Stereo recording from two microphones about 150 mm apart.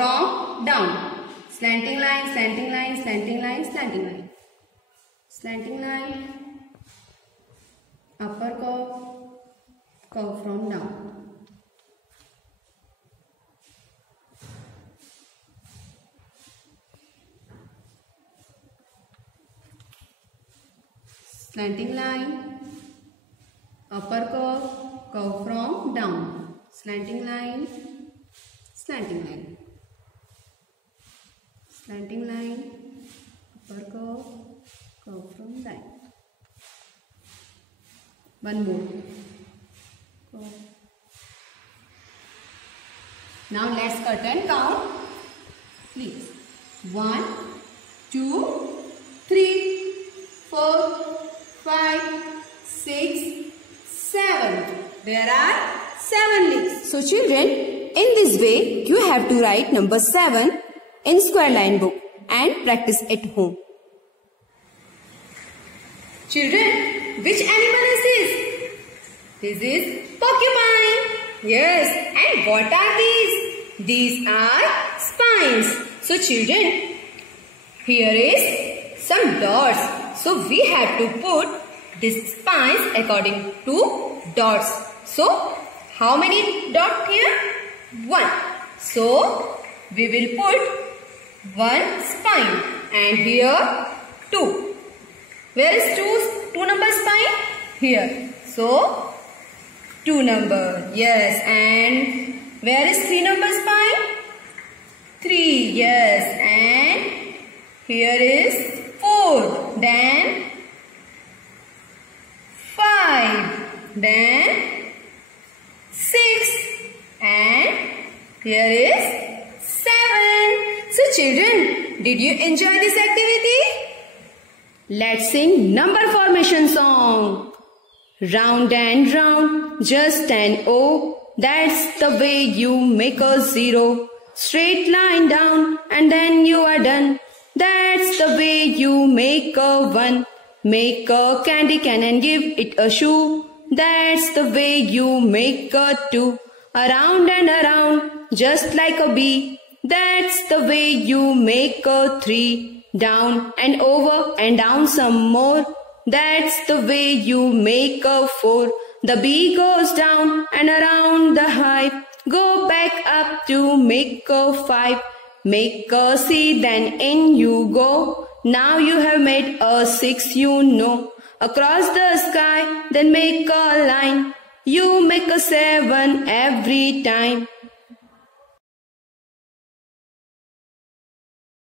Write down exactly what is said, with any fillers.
from down. Slanting line, slanting line, slanting line, slanting line. Slanting line, upper curve, curve from down. Slanting line, upper curve, curve from down. Slanting line, slanting line. Slanting line, upper curve, curve from down. One more. Curve. Now let's cut and count. Please. One, two, three, four, five, six, seven. There are seven leaves. So children, in this way you have to write number seven in square line book and practice at home. Children, which animal is this? This is porcupine. Yes, and what are these? These are spines. So children, here is some dots. So we have to put these spines according to dots. So how many dots here? One. So we will put one spine and here two. Where is two, two number spine? Here. So two number. Yes. And where is three number spine? Three. Yes. And here is four. Then five. Then six. And here is seven. So children, did you enjoy this activity? Let's sing number formation song. Round and round, just an O. That's the way you make a zero. Straight line down and then you are done. That's the way you make a one. Make a candy can and give it a shoe. That's the way you make a two. Around and around, just like a bee. That's the way you make a three. Down and over and down some more. That's the way you make a four. The bee goes down and around the hive. Go back up to make a five. Make a C, then in you go. Now you have made a six, you know. Across the sky, then make a line. You make a seven every time.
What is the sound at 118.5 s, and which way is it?
A woman's voice, 50° right (ahead or behind).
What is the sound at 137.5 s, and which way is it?
Music, 55° left (ahead or behind).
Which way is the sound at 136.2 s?
55° left (ahead or behind).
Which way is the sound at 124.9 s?
55° left (ahead or behind).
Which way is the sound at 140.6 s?
55° left (ahead or behind).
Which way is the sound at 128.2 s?
55° left (ahead or behind).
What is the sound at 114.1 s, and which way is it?
A woman's voice, 50° right (ahead or behind).